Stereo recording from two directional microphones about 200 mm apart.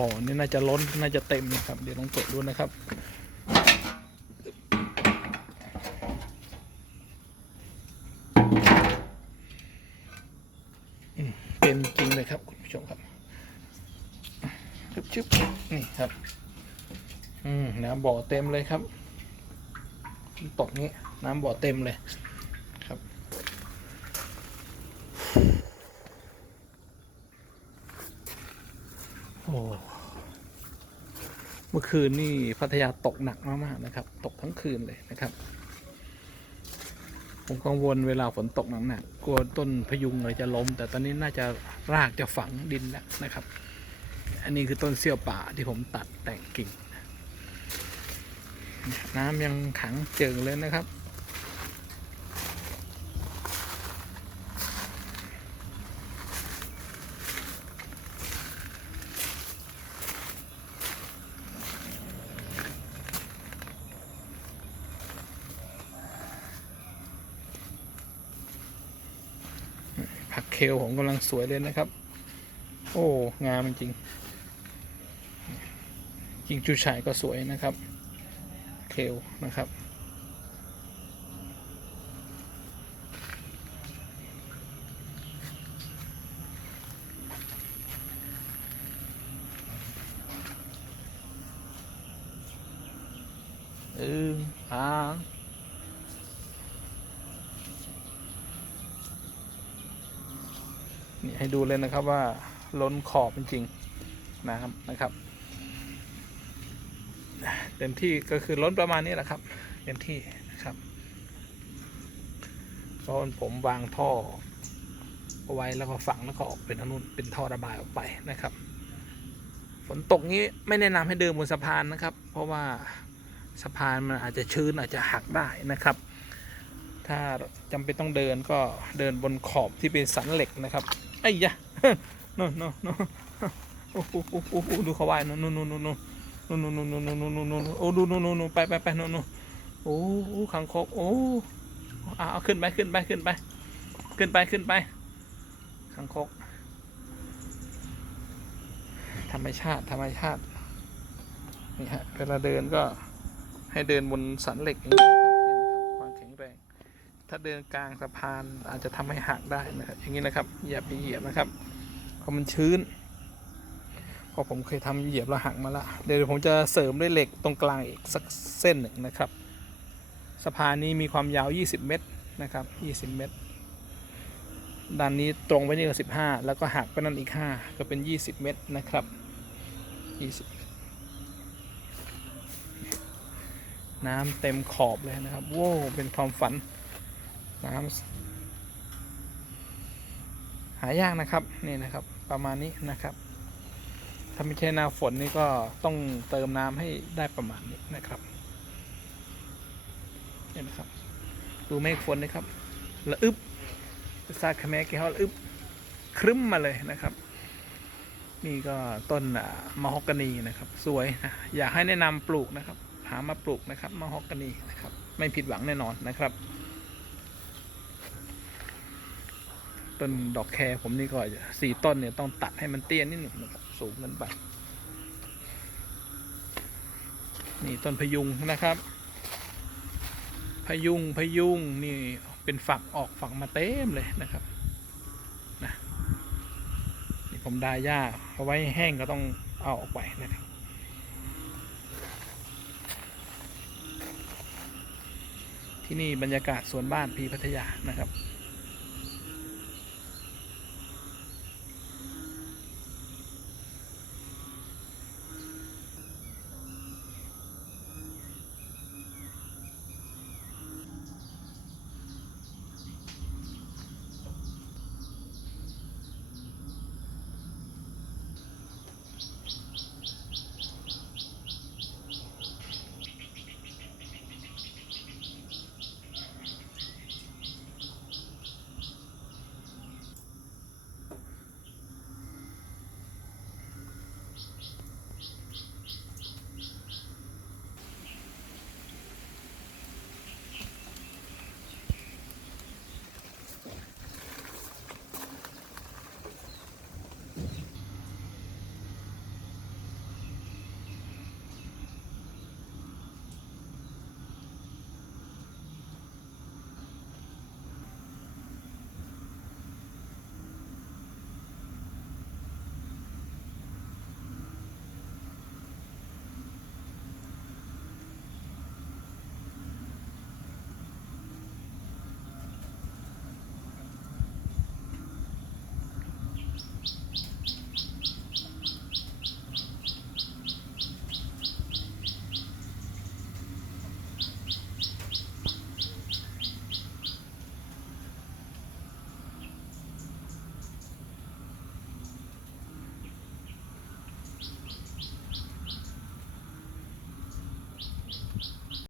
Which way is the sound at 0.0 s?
Centre (ahead or behind).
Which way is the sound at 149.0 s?
5° left (ahead or behind).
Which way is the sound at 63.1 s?
Centre (ahead or behind).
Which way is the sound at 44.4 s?
10° left (ahead or behind).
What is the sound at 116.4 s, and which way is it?
Speech, 10° left (ahead or behind).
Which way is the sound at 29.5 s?
5° left (ahead or behind).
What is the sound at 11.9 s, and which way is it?
Cutlery, 25° left (ahead or behind).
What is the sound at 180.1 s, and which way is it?
Speech, 20° left (ahead or behind).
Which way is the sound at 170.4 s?
10° left (ahead or behind).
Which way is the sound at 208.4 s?
10° left (ahead or behind).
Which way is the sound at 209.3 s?
10° left (ahead or behind).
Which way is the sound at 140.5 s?
10° left (ahead or behind).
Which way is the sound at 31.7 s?
10° left (ahead or behind).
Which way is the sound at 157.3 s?
5° left (ahead or behind).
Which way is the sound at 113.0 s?
Centre (ahead or behind).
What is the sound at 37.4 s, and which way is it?
Speech, 5° left (ahead or behind).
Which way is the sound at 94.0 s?
10° left (ahead or behind).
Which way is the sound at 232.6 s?
5° left (ahead or behind).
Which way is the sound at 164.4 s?
15° left (ahead or behind).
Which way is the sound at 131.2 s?
5° left (ahead or behind).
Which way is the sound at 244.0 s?
Centre (ahead or behind).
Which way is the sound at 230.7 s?
5° left (ahead or behind).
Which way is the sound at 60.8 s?
Centre (ahead or behind).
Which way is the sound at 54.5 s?
5° left (ahead or behind).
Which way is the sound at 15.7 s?
5° left (ahead or behind).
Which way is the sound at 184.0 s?
10° left (ahead or behind).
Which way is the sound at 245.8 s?
5° left (ahead or behind).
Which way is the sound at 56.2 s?
Centre (ahead or behind).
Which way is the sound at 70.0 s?
10° left (ahead or behind).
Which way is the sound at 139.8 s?
Centre (ahead or behind).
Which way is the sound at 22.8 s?
5° left (ahead or behind).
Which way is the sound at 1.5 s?
5° left (ahead or behind).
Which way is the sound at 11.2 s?
30° left (ahead or behind).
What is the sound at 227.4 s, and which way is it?
Speech, 5° left (ahead or behind).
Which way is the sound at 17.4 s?
10° left (ahead or behind).